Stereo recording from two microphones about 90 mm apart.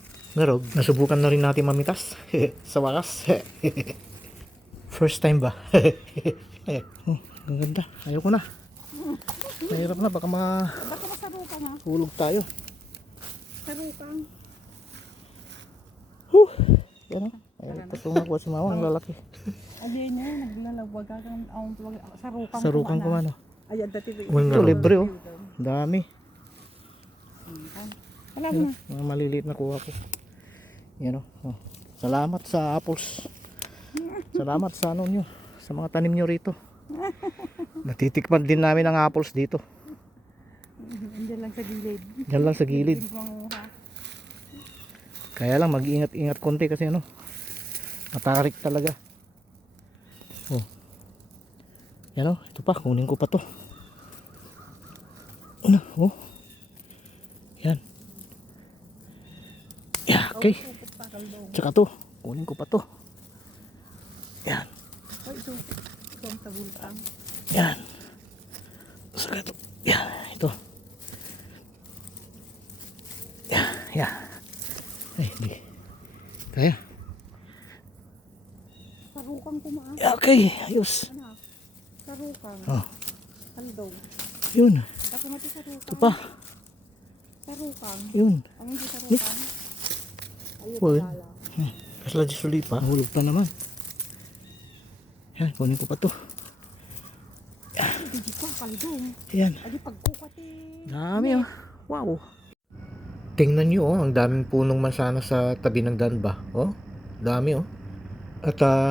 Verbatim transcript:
Ngarog, nasubukan na rin natin mamitas. Sa wakas. First time ba? Oh, ang ganda. Ayoko na. Mahirap na. Baka ma... Baka masarukan ha? Hulog tayo. Sarukan. Huh. Yan ha. Ay, patungan ko si mama. Ang lalaki. Ayun yun. Naglalagwag kang sarukan. Sarukan ko ano. Ay, dati. Ito libre oh. Dami. Wala na. Mga maliliit na kuha ko. Yan o. Oh. Salamat sa apples. Salamat sa ano nyo. Sa mga tanim nyo rito. Natitikpan din namin ang apples dito. Diyan lang sa gilid. Diyan lang sa gilid. Kaya lang mag-ingat-ingat konti kasi ano. Matarik talaga. Oh. Yan o. Ito pa. Kunin ko pa to. Ano? Oh. Yan. Yeah, okay. Tsaka to, kunin ko pa to. Yan. Yan. Saka to. Yan, ito. Yan, yan. Ay, hindi. Kaya. Sarukan ko maan. Okay, ayos. Sarukan. Oh. Haldong. Yun. Ito pa. Sarukan. Yun. Ang hindi sarukan. Ayun. Hmm. Kasla di suli pa. Hulog pa naman. Yan, kunin ko pa to. Hindi ko, kaldong. Yan. Adi pagkukati. Dami oh. Wow. Tingnan nyo oh, ang daming punong mansanas sa tabi ng daan ba. Oh, dami oh. At uh,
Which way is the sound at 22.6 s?
50° left (ahead or behind).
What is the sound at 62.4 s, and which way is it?
Speech, 30° left (ahead or behind).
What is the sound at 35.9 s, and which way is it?
Speech, 20° left (ahead or behind).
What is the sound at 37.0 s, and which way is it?
Speech, 30° left (ahead or behind).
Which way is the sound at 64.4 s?
45° left (ahead or behind).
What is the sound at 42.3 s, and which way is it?
Speech, 20° right (ahead or behind).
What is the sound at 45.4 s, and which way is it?
Speech, 5° right (ahead or behind).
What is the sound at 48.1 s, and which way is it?
Speech, 25° right (ahead or behind).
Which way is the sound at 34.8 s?
50° left (ahead or behind).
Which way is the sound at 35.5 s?
40° left (ahead or behind).